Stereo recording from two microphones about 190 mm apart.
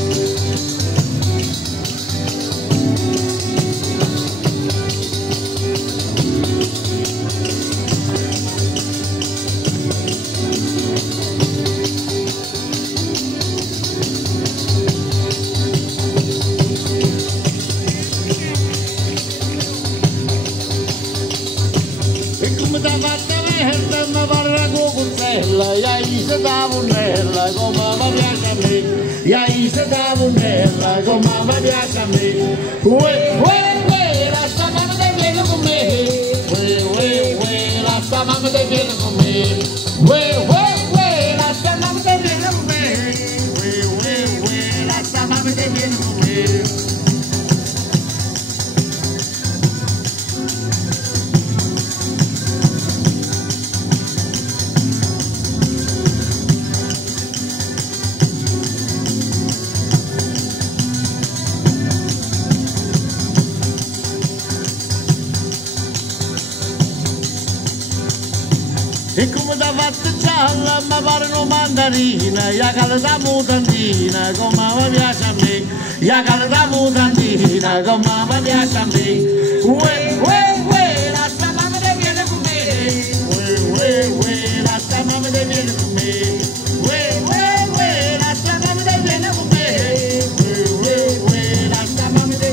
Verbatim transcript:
Y ahí se daba un nella con mamma piace a me, e ahí se dava un nella con mamma piace a me. Uè, uè, uè, la sta mamma te viene con me. Uè, uè, uè, la sta mamma te viene con me. Uè, uè, uè, la sta mamma te viene con me. Uè, uè, uè, la sta mamma te viene con me. E come da fatta gialla mi pare una mandarina, e a calda mutandina come mi piace a me, e a calda mutandina come mi piace a me. Uè, uè, uè, la sta mamma te viene con me. Uè, uè, uè, la sta mamma te viene con me. Uè, uè, uè, la sta mamma te viene con me.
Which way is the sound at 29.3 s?
50° right (ahead or behind).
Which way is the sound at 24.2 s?
45° right (ahead or behind).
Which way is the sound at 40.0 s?
30° right (ahead or behind).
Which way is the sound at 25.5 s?
20° right (ahead or behind).